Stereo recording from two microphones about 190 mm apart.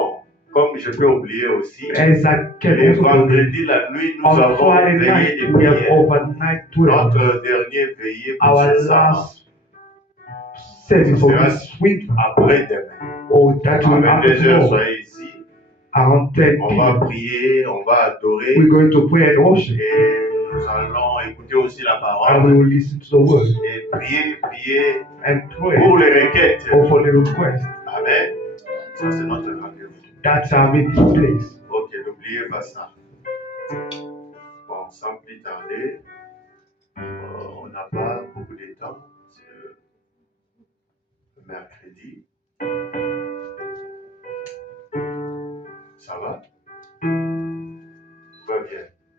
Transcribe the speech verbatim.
Comme je peux oublier aussi, le vendredi la nuit, nous avons veillé de prière. Notre dernier veillé pour ce soir sera après-demain. À vingt-deux heures, soyez ici. On va prier, on va adorer. We're going to pray and worship. Et nous allons écouter aussi la parole. And we will listen to the word. Et prier, prier and pray pour les requêtes. Or for the request. Amen. Ça, c'est notre rendez-vous. That's our meeting place. Ok, n'oubliez pas ça. Bon, sans plus tarder, euh, on n'a pas beaucoup de temps. C'est le mercredi. Ça va? Tout va bien.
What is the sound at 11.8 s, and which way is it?
A man's voice, 45° left (ahead or behind).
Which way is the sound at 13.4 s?
45° left (ahead or behind).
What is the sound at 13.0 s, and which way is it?
Music, 40° left (ahead or behind).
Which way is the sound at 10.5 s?
45° left (ahead or behind).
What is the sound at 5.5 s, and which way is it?
A man's voice, 45° left (ahead or behind).